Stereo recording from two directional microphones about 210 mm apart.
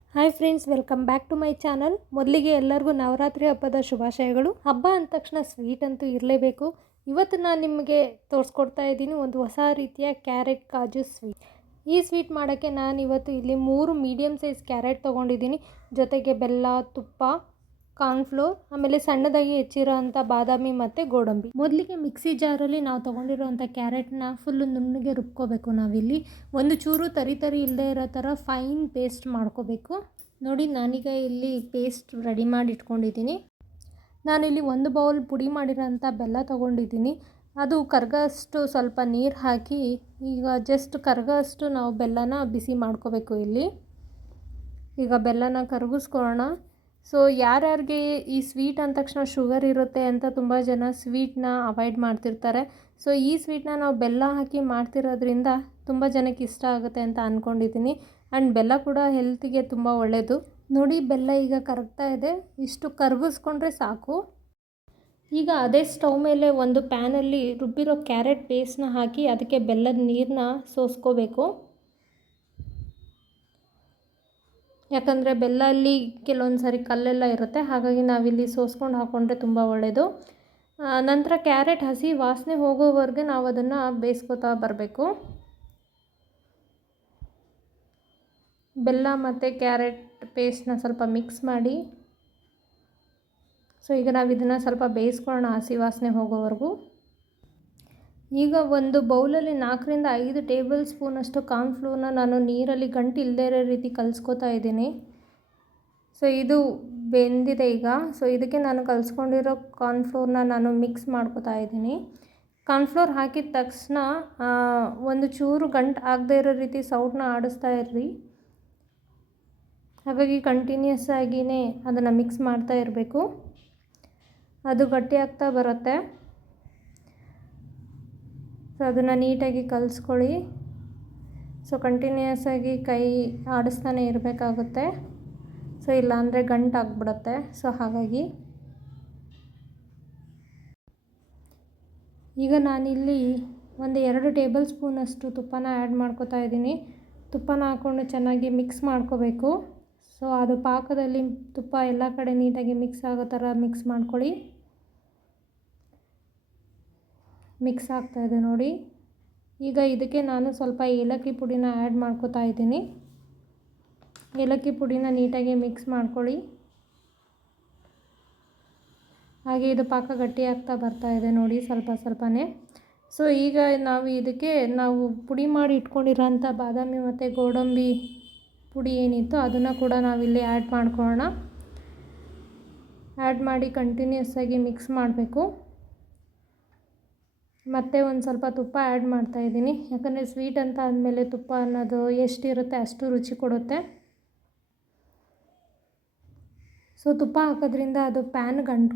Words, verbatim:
Hi friends, welcome back to my channel. ಮೊದಲಿಗೆ ಎಲ್ಲರಿಗೂ ನವರಾತ್ರಿ ಹಬ್ಬದ ಶುಭಾಶಯಗಳು. ಹಬ್ಬ ಅಂದ ತಕ್ಷಣ ಸ್ವೀಟ್ ಅಂತೂ ಇರಲೇಬೇಕು. ಇವತ್ತು ನಾನು ನಿಮಗೆ ತೋರಿಸ್ಕೊಡ್ತಾ ಇದ್ದೀನಿ ಒಂದು ಹೊಸ ರೀತಿಯ ಕ್ಯಾರೆಟ್ ಕಾಜು ಸ್ವೀಟ್. ಈ ಸ್ವೀಟ್ ಮಾಡೋಕ್ಕೆ ನಾನು ಇವತ್ತು ಇಲ್ಲಿ ಮೂರು ಮೀಡಿಯಮ್ ಸೈಜ್ ಕ್ಯಾರೆಟ್ ತೊಗೊಂಡಿದ್ದೀನಿ. ಜೊತೆಗೆ ಬೆಲ್ಲ, ತುಪ್ಪ, ಕಾರ್ನ್ಫ್ಲೋರ್, ಆಮೇಲೆ ಸಣ್ಣದಾಗಿ ಹೆಚ್ಚಿರೋ ಅಂಥ ಬಾದಾಮಿ ಮತ್ತು ಗೋಡಂಬಿ. ಮೊದಲಿಗೆ ಮಿಕ್ಸಿ ಜಾರಲ್ಲಿ ನಾವು ತೊಗೊಂಡಿರೋವಂಥ ಕ್ಯಾರೆಟ್ನ ಫುಲ್ಲು ನುಣ್ಣಗೆ ರುಬ್ಕೋಬೇಕು. ನಾವಿಲ್ಲಿ ಒಂದು ಚೂರು ತರಿ ತರಿ ಇಲ್ಲದೆ ಇರೋ ಥರ ಫೈನ್ ಪೇಸ್ಟ್ ಮಾಡ್ಕೋಬೇಕು. ನೋಡಿ, ನಾನೀಗ ಇಲ್ಲಿ ಪೇಸ್ಟ್ ರೆಡಿ ಮಾಡಿ ಇಟ್ಕೊಂಡಿದ್ದೀನಿ. ನಾನಿಲ್ಲಿ ಒಂದು ಬೌಲ್ ಪುಡಿ ಮಾಡಿರೋಂಥ ಬೆಲ್ಲ ತೊಗೊಂಡಿದ್ದೀನಿ. ಅದು ಕರ್ಗೋಷ್ಟು ಸ್ವಲ್ಪ ನೀರು ಹಾಕಿ ಈಗ ಜಸ್ಟ್ ಕರ್ಗೋಷ್ಟು ನಾವು ಬೆಲ್ಲನ ಬಿಸಿ ಮಾಡ್ಕೋಬೇಕು. ಇಲ್ಲಿ ಈಗ ಬೆಲ್ಲನ ಕರಗಿಸ್ಕೊಳ್ಳೋಣ. ಸೊ ಯಾರ್ಯಾರಿಗೆ ಈ ಸ್ವೀಟ್ ಅಂದ ತಕ್ಷಣ ಶುಗರ್ ಇರುತ್ತೆ ಅಂತ ತುಂಬ ಜನ ಸ್ವೀಟ್ನ ಅವಾಯ್ಡ್ ಮಾಡ್ತಿರ್ತಾರೆ. ಸೊ ಈ ಸ್ವೀಟ್ನ ನಾವು ಬೆಲ್ಲ ಹಾಕಿ ಮಾಡ್ತಿರೋದ್ರಿಂದ ತುಂಬ ಜನಕ್ಕೆ ಇಷ್ಟ ಆಗುತ್ತೆ ಅಂತ ಅಂದ್ಕೊಂಡಿದ್ದೀನಿ. ಆ್ಯಂಡ್ ಬೆಲ್ಲ ಕೂಡ ಹೆಲ್ತಿಗೆ ತುಂಬ ಒಳ್ಳೆಯದು. ನೋಡಿ, ಬೆಲ್ಲ ಈಗ ಕರಗ್ತಾ ಇದೆ. ಇಷ್ಟು ಕರಗಿಸ್ಕೊಂಡ್ರೆ ಸಾಕು. ಈಗ ಅದೇ ಸ್ಟವ್ ಮೇಲೆ ಒಂದು ಪ್ಯಾನಲ್ಲಿ ರುಬ್ಬಿರೋ ಕ್ಯಾರೆಟ್ ಪೇಸ್ಟ್ನ ಹಾಕಿ ಅದಕ್ಕೆ ಬೆಲ್ಲದ ನೀರನ್ನ ಸೋಸ್ಕೋಬೇಕು. ಯಾಕಂದರೆ ಬೆಲ್ಲ ಅಲ್ಲಿ ಕೆಲವೊಂದು ಸಾರಿ ಕಲ್ಲೆಲ್ಲ ಇರುತ್ತೆ, ಹಾಗಾಗಿ ನಾವಿಲ್ಲಿ ಸೋಸ್ಕೊಂಡು ಹಾಕ್ಕೊಂಡ್ರೆ ತುಂಬ ಒಳ್ಳೆಯದು. ನಂತರ ಕ್ಯಾರೆಟ್ ಹಸಿ ವಾಸನೆ ಹೋಗೋವರೆಗೆ ನಾವು ಅದನ್ನು ಬೇಯಿಸ್ಕೊತಾ ಬರಬೇಕು. ಬೆಲ್ಲ ಮತ್ತು ಕ್ಯಾರೆಟ್ ಪೇಸ್ಟ್ನ ಸ್ವಲ್ಪ ಮಿಕ್ಸ್ ಮಾಡಿ. ಸೊ ಈಗ ನಾವು ಇದನ್ನು ಸ್ವಲ್ಪ ಬೇಯಿಸ್ಕೊಳ್ಳೋಣ ಹಸಿ ವಾಸನೆ ಹೋಗೋವರೆಗೂ. ಈಗ ಒಂದು ಬೌಲಲ್ಲಿ ನಾಲ್ಕರಿಂದ ಐದು ಟೇಬಲ್ ಸ್ಪೂನಷ್ಟು ಕಾರ್ನ್ಫ್ಲೋರ್ನ ನಾನು ನೀರಲ್ಲಿ ಗಂಟು ಇಲ್ಲದೇ ಇರೋ ರೀತಿ ಕಲಿಸ್ಕೊತಾ ಇದ್ದೀನಿ. ಸೊ ಇದು ಬೆಂದಿದೆ ಈಗ. ಸೊ ಇದಕ್ಕೆ ನಾನು ಕಲಿಸ್ಕೊಂಡಿರೋ ಕಾರ್ನ್ಫ್ಲೋರ್ನ ನಾನು ಮಿಕ್ಸ್ ಮಾಡ್ಕೊತಾ ಇದ್ದೀನಿ. ಕಾರ್ನ್ಫ್ಲೋರ್ ಹಾಕಿದ ತಕ್ಷಣ ಒಂದು ಚೂರು ಗಂಟು ಆಗದೇ ಇರೋ ರೀತಿ ಸೌಟನ್ನ ಆಡಿಸ್ತಾ ಇರ್ರಿ. ಹಾಗಾಗಿ ಕಂಟಿನ್ಯೂಸ್ ಆಗಿಯೇ ಅದನ್ನು ಮಿಕ್ಸ್ ಮಾಡ್ತಾ ಇರಬೇಕು. ಅದು ಗಟ್ಟಿ ಆಗ್ತಾ ಬರುತ್ತೆ. ಸೊ ಅದನ್ನು ನೀಟಾಗಿ ಕಲಿಸ್ಕೊಳ್ಳಿ. ಸೊ ಕಂಟಿನ್ಯೂಸ್ ಆಗಿ ಕೈ ಆಡಿಸ್ತಾನೆ ಇರಬೇಕಾಗುತ್ತೆ. ಸೊ ಇಲ್ಲಾಂದರೆ ಗಂಟು ಆಗಿಬಿಡುತ್ತೆ. ಸೊ ಹಾಗಾಗಿ ಈಗ ನಾನಿಲ್ಲಿ ಒಂದು ಎರಡು ಟೇಬಲ್ ಸ್ಪೂನಷ್ಟು ತುಪ್ಪನ ಆ್ಯಡ್ ಮಾಡ್ಕೋತಾ ಇದ್ದೀನಿ. ತುಪ್ಪನ ಹಾಕ್ಕೊಂಡು ಚೆನ್ನಾಗಿ ಮಿಕ್ಸ್ ಮಾಡ್ಕೋಬೇಕು. ಸೊ ಅದು ಪಾಕದಲ್ಲಿ ತುಪ್ಪ ಎಲ್ಲ ಕಡೆ ನೀಟಾಗಿ ಮಿಕ್ಸ್ ಆಗೋ ಥರ ಮಿಕ್ಸ್ ಮಾಡ್ಕೊಳ್ಳಿ. ಮಿಕ್ಸ್ ಆಗ್ತಾಯಿದೆ ನೋಡಿ. ಈಗ ಇದಕ್ಕೆ ನಾನು ಸ್ವಲ್ಪ ಏಲಕ್ಕಿ ಪುಡಿನ ಆ್ಯಡ್ ಮಾಡ್ಕೋತಾ ಇದ್ದೀನಿ. ಏಲಕ್ಕಿ ಪುಡಿನ ನೀಟಾಗಿ ಮಿಕ್ಸ್ ಮಾಡ್ಕೊಳ್ಳಿ. ಹಾಗೆ ಇದು ಪಾಕ ಗಟ್ಟಿ ಆಗ್ತಾ ಬರ್ತಾಯಿದೆ ನೋಡಿ, ಸ್ವಲ್ಪ ಸ್ವಲ್ಪನೇ. ಸೊ ಈಗ ನಾವು ಇದಕ್ಕೆ ನಾವು ಪುಡಿ ಮಾಡಿ ಇಟ್ಕೊಂಡಿರೋಂಥ ಬಾದಾಮಿ ಮತ್ತು ಗೋಡಂಬಿ ಪುಡಿ ಏನಿತ್ತು ಅದನ್ನು ಕೂಡ ನಾವಿಲ್ಲಿ ಆ್ಯಡ್ ಮಾಡ್ಕೊಳ್ಳೋಣ. ಆ್ಯಡ್ ಮಾಡಿ ಕಂಟಿನ್ಯೂಸ್ ಆಗಿ ಮಿಕ್ಸ್ ಮಾಡಬೇಕು. ಮತ್ತು ಒಂದು ಸ್ವಲ್ಪ ತುಪ್ಪ ಆ್ಯಡ್ ಮಾಡ್ತಾಯಿದ್ದೀನಿ. ಯಾಕಂದರೆ ಸ್ವೀಟ್ ಅಂತ ಅಂದಮೇಲೆ ತುಪ್ಪ ಅನ್ನೋದು ಎಷ್ಟಿರುತ್ತೆ ಅಷ್ಟು ರುಚಿ ಕೊಡುತ್ತೆ. ಸೊ ತುಪ್ಪ ಹಾಕೋದ್ರಿಂದ ಅದು ಪ್ಯಾನ್ ಗಂಟು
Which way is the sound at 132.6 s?
15° right (ahead or behind).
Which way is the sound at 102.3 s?
Centre (ahead or behind).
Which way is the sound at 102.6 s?
20° right (ahead or behind).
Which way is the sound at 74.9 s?
20° right (ahead or behind).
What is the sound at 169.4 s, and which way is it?
A woman's voice, 20° right (ahead or behind).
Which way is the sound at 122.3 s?
15° right (ahead or behind).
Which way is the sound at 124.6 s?
20° right (ahead or behind).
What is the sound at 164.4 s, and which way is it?
A woman's voice, 20° right (ahead or behind).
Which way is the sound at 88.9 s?
20° right (ahead or behind).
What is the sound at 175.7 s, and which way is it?
Speech, 35° right (ahead or behind).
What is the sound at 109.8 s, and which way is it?
A woman's voice, centre (ahead or behind).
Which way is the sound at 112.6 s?
20° right (ahead or behind).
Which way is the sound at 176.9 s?
15° right (ahead or behind).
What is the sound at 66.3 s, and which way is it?
A woman's voice, 20° right (ahead or behind).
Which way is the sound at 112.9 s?
15° right (ahead or behind).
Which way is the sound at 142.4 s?
20° right (ahead or behind).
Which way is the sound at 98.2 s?
20° right (ahead or behind).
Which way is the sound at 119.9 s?
20° right (ahead or behind).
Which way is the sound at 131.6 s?
10° right (ahead or behind).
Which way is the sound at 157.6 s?
20° right (ahead or behind).